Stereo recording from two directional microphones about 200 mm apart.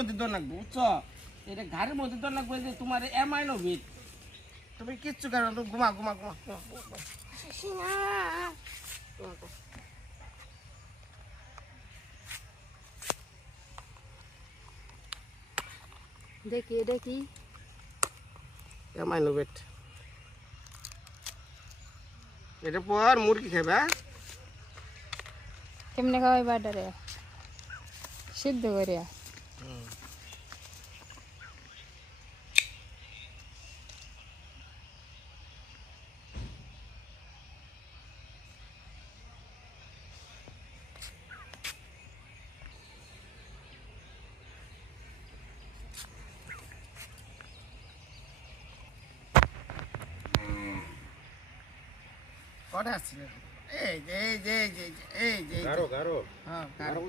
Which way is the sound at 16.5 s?
15° left (ahead or behind).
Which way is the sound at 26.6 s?
10° right (ahead or behind).